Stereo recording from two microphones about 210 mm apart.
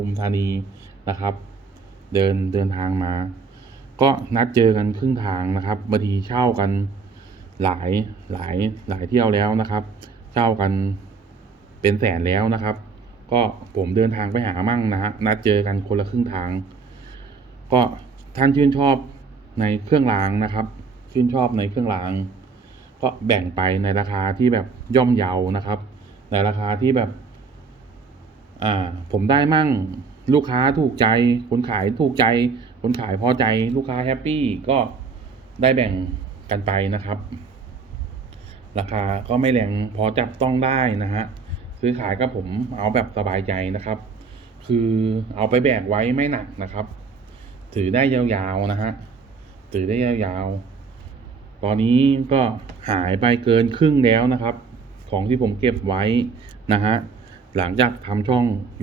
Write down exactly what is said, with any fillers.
ปทุมธานีนะครับเดินเดินทางมาก็นัดเจอกันครึ่งทางนะครับบางทีเช่ากันหลายหลายหลายเที่ยวแล้วนะครับเช่ากันเป็นแสนแล้วนะครับก็ผมเดินทางไปหามั่งนะฮะนัดเจอกันคนละครึ่งทางก็ท่านชื่นชอบในเครื่องรางนะครับชื่นชอบในเครื่องรางก็แบ่งไปในราคาที่แบบย่อมเยานะครับในราคาที่แบบอ่าผมได้มั่งลูกค้าถูกใจคนขายถูกใจคนขายพอใจลูกค้าแฮปปี้ก็ได้แบ่งกันไปนะครับราคาก็ไม่แรงพอจับต้องได้นะฮะซื้อขายกับผมเอาแบบสบายใจนะครับคือเอาไปแบกไว้ไม่หนักนะครับถือได้ยาวๆนะฮะถือได้ยาวๆตอนนี้ก็หายไปเกินครึ่งแล้วนะครับของที่ผมเก็บไว้นะฮะหลังจากทำช่อง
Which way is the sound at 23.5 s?
25° right (ahead or behind).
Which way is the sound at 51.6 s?
30° right (ahead or behind).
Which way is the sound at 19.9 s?
25° right (ahead or behind).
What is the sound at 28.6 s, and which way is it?
Speech, 20° right (ahead or behind).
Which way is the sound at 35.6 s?
25° right (ahead or behind).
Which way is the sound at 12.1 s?
25° right (ahead or behind).